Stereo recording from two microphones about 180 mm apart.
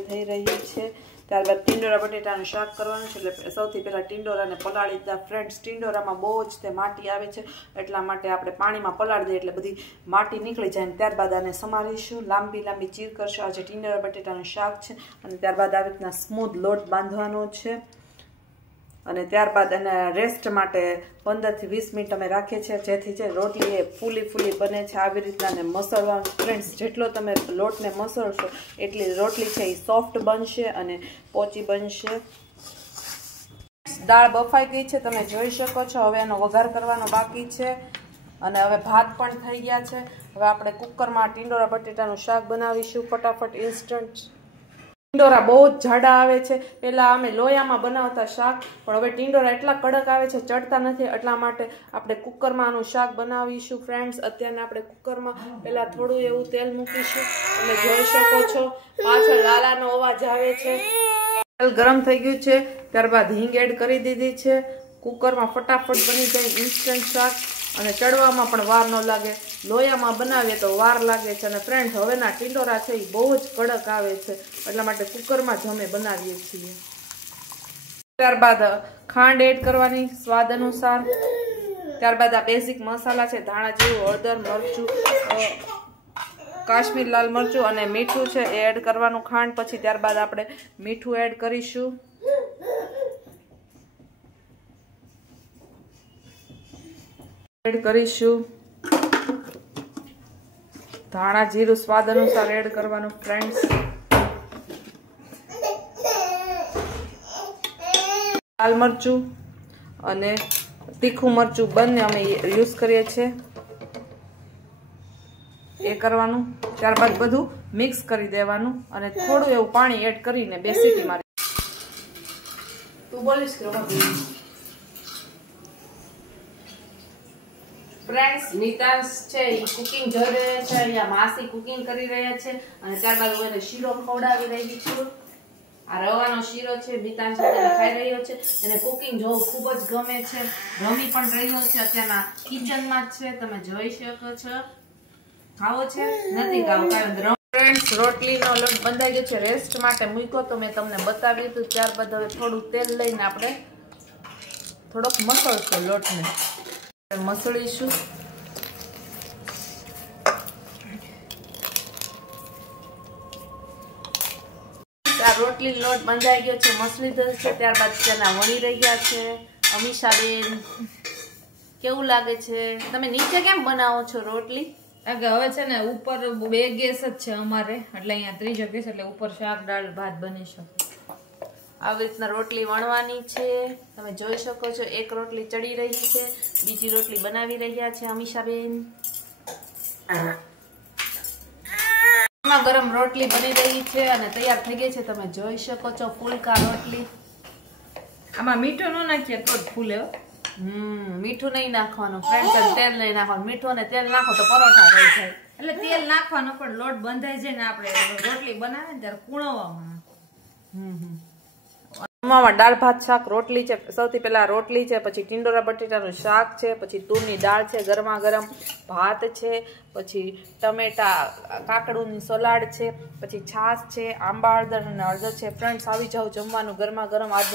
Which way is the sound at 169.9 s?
20° right (ahead or behind).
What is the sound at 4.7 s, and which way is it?
Speech, 10° right (ahead or behind).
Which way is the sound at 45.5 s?
25° right (ahead or behind).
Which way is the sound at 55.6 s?
40° right (ahead or behind).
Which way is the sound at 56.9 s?
60° right (ahead or behind).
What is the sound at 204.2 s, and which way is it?
Speech, 40° right (ahead or behind).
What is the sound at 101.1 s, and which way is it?
Speech, 15° right (ahead or behind).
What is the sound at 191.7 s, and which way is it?
Sheep, 75° right (ahead or behind).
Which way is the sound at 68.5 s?
20° right (ahead or behind).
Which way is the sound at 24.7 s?
15° right (ahead or behind).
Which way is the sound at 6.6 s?
10° right (ahead or behind).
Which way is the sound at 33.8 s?
25° right (ahead or behind).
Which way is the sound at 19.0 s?
10° right (ahead or behind).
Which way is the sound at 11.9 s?
15° right (ahead or behind).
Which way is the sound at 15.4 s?
10° right (ahead or behind).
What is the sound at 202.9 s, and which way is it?
Speech, 20° right (ahead or behind).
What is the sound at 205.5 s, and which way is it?
A woman's voice, 10° left (ahead or behind).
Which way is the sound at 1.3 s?
10° right (ahead or behind).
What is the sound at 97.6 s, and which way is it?
Speech, 15° right (ahead or behind).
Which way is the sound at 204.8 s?
25° right (ahead or behind).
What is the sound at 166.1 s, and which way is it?
Speech, 25° right (ahead or behind).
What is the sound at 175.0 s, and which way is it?
A woman's voice, 50° left (ahead or behind).